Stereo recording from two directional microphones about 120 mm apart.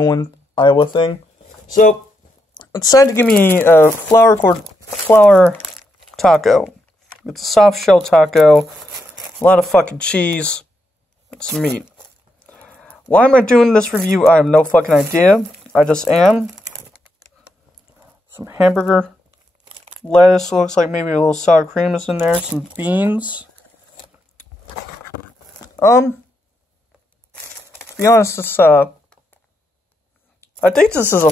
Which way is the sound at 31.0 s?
20° left (ahead or behind).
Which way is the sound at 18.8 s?
Centre (ahead or behind).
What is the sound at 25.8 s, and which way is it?
Speech, 25° left (ahead or behind).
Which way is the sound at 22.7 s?
15° right (ahead or behind).